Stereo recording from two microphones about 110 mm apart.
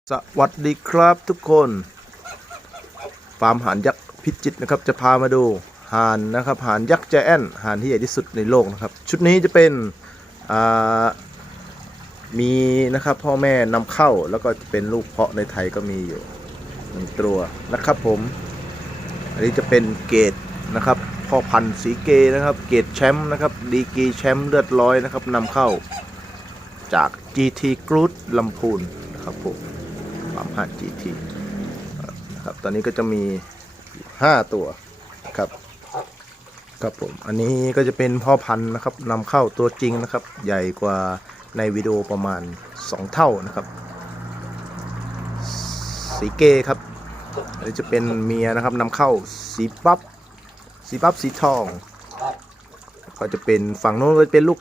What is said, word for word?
สวัสดีครับทุกคนฟาร์มห่านยักษ์พิจิตรนะครับจะพามาดูห่านนะครับห่านยักษ์ใจแอนห่านที่ใหญ่ที่สุดในโลกนะครับชุดนี้จะเป็นมีนะครับพ่อแม่นำเข้าแล้วก็เป็นลูกเพาะในไทยก็มีอยู่หนึ่งตัวนะครับผมอันนี้จะเป็นเกรดนะครับพ่อพันธุ์สีเกนะครับเกรดแชมป์นะครับดีกีแชมป์เลือดร้อยนะครับนำเข้าจาก จี ที Group ลำพูนนะครับผมฟาร์มห่าน จี ที นะครับตอนนี้ก็จะมีห้าตัวครับครับผมอันนี้ก็จะเป็นพ่อพันธุ์นะครับนำเข้าตัวจริงนะครับใหญ่กว่าในวิดีโอประมาณสองเท่านะครับสีเกครับอันนี้จะเป็นเมียนะครับนำเข้าสีปั๊บสีปั๊บสีทองก็จะเป็นฝั่งโน้นก็จะเป็นลูก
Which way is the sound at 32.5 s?
5° left (ahead or behind).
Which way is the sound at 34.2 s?
5° left (ahead or behind).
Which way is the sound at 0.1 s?
Centre (ahead or behind).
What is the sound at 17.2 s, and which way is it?
Speech, 15° left (ahead or behind).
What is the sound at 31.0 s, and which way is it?
Speech, 5° left (ahead or behind).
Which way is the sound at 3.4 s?
Centre (ahead or behind).